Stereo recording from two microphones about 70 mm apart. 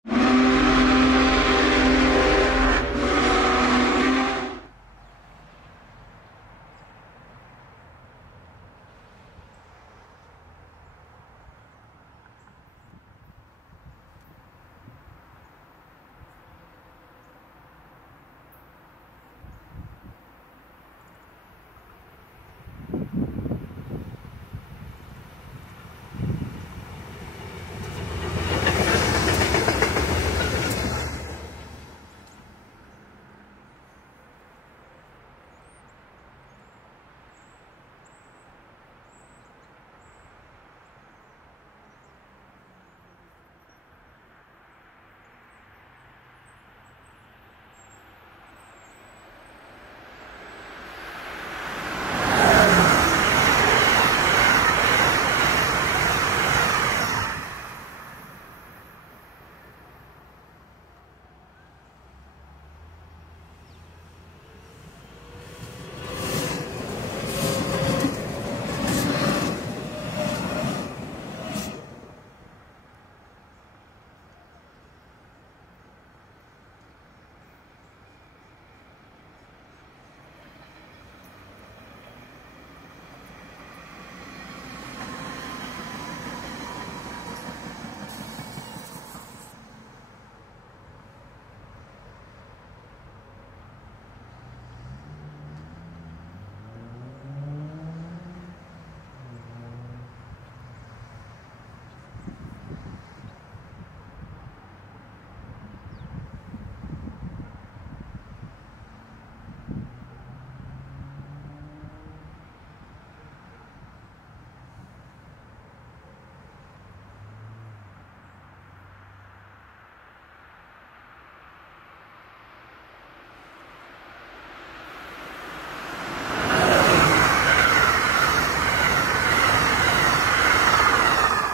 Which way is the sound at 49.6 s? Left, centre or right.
Centre.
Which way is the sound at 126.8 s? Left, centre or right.
Right.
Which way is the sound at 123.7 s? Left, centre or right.
Centre.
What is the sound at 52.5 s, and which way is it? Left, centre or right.
Vehicle, right.